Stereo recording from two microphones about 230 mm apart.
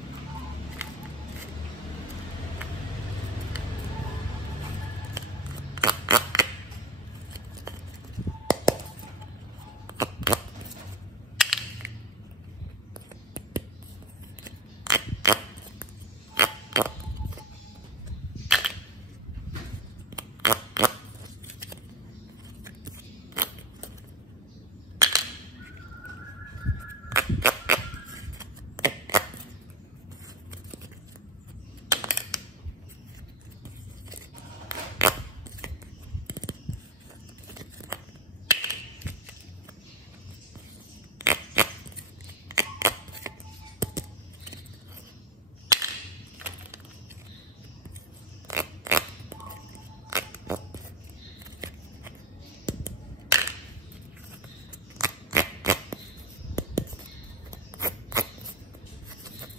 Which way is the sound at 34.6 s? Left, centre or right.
Centre.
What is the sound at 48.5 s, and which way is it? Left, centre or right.
Biting, centre.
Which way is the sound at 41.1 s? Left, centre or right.
Centre.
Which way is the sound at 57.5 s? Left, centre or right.
Centre.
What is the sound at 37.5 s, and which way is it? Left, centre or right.
Scissors, centre.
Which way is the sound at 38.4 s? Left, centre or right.
Centre.